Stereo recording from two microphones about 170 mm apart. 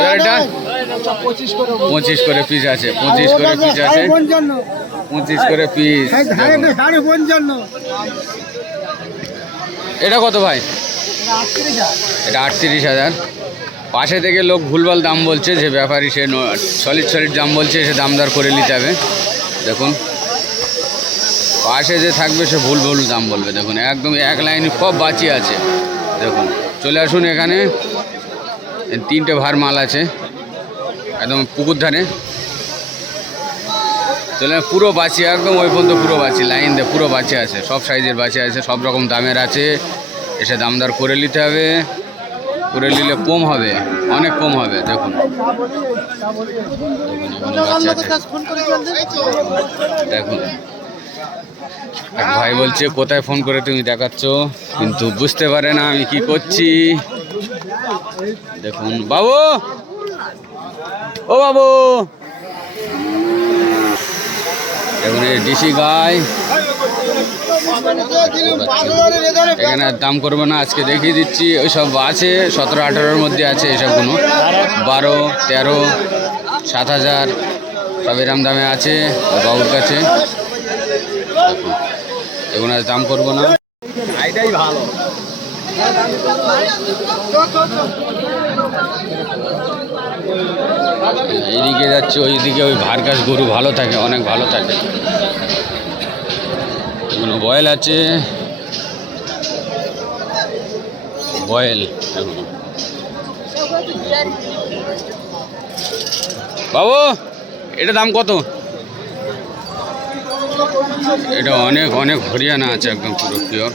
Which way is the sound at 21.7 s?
5° left (ahead or behind).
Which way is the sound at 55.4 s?
10° left (ahead or behind).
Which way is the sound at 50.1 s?
15° left (ahead or behind).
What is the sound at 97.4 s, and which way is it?
Speech, 10° left (ahead or behind).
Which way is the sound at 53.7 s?
25° left (ahead or behind).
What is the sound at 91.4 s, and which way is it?
Speech, 5° left (ahead or behind).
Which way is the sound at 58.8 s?
Centre (ahead or behind).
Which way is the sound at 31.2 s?
5° left (ahead or behind).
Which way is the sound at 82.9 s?
25° left (ahead or behind).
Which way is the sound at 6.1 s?
90° left.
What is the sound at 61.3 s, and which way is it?
Speech, centre (ahead or behind).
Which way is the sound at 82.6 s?
10° left (ahead or behind).